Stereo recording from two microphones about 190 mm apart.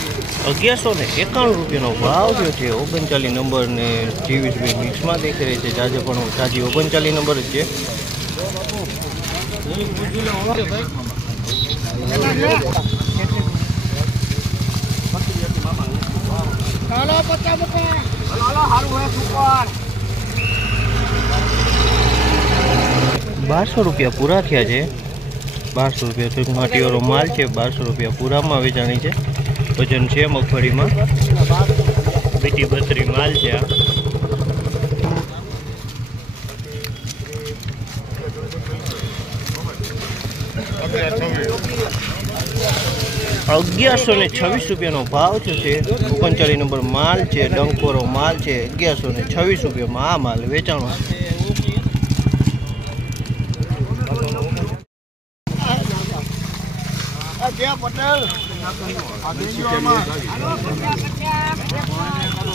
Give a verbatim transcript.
અગિયારસો ને એકાણું રૂપિયાનો ભાવ થયો છે ઓગણચાલીસ નંબર ને ત્રેવીસ બે મિક્સમાં દેખાઈ રહી છે. જાજે પણ તાજી ઓગણચાલીસ નંબર જ છે. બારસો રૂપિયા પૂરા થયા છે. બારસો રૂપિયા ટૂંકમાટીવાળો માલ છે. બારસો રૂપિયા પૂરામાં વેચાણી છે. વજન છે મગફળીમાં. બીટી બત્રી માલ છે આ. અગિયારસો ને છવ્વીસ રૂપિયાનો ભાવ છે. ઓગણચાલીસ નંબર માલ છે. ડંકોરો માલ છે. અગિયારસો ને છવ્વીસ રૂપિયામાં આ માલ વેચાણો. પટેલ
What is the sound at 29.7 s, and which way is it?
Speech, 5° left (ahead or behind).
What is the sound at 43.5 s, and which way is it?
Speech, 10° left (ahead or behind).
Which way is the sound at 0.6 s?
Centre (ahead or behind).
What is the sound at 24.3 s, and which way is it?
Speech, 10° left (ahead or behind).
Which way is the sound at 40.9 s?
65° left (ahead or behind).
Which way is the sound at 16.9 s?
60° left (ahead or behind).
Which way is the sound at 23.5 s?
5° right (ahead or behind).